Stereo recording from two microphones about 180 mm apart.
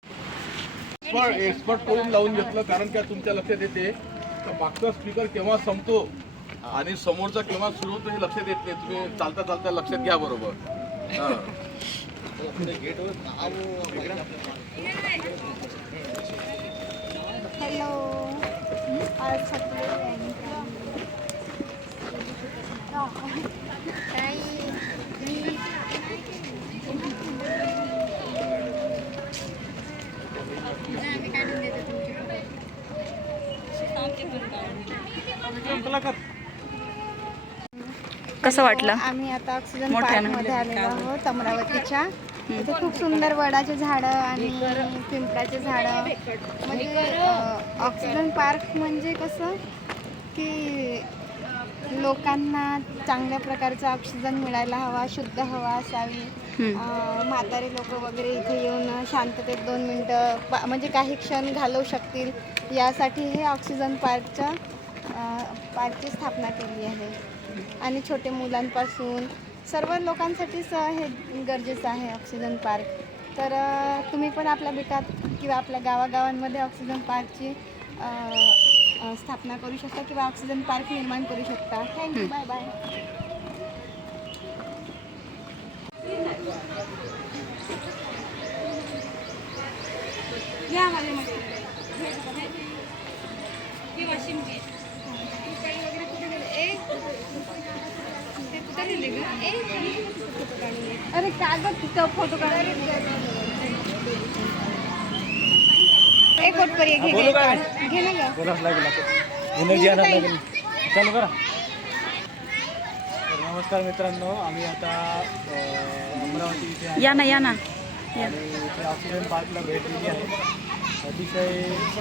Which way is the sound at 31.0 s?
90° left.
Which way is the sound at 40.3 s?
Centre (ahead or behind).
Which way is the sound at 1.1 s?
20° right (ahead or behind).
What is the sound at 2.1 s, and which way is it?
Speech, 45° right (ahead or behind).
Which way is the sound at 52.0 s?
5° left (ahead or behind).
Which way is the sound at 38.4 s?
10° left (ahead or behind).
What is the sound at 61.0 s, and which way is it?
Speech, centre (ahead or behind).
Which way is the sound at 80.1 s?
10° left (ahead or behind).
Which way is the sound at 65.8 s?
5° right (ahead or behind).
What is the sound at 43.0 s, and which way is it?
Speech, 10° right (ahead or behind).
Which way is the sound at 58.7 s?
10° left (ahead or behind).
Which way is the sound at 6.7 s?
30° right (ahead or behind).